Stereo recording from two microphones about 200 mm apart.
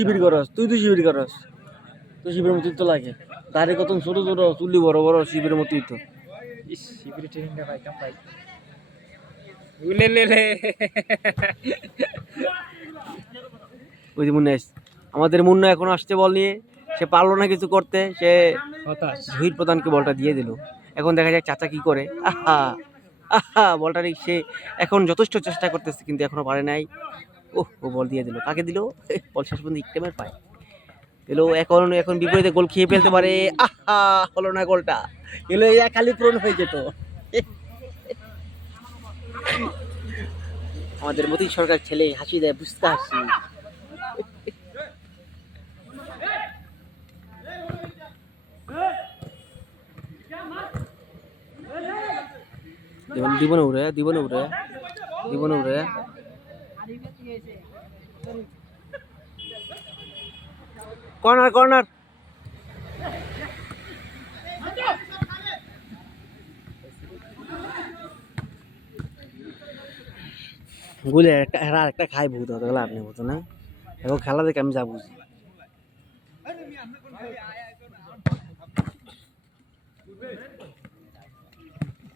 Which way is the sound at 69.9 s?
45° left (ahead or behind).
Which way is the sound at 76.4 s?
40° right (ahead or behind).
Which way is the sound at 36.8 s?
Centre (ahead or behind).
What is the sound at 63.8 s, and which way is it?
Neigh, 60° right (ahead or behind).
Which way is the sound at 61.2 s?
10° left (ahead or behind).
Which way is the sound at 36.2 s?
5° left (ahead or behind).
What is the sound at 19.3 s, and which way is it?
Speech, 10° right (ahead or behind).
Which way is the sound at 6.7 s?
45° right (ahead or behind).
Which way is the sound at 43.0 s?
5° right (ahead or behind).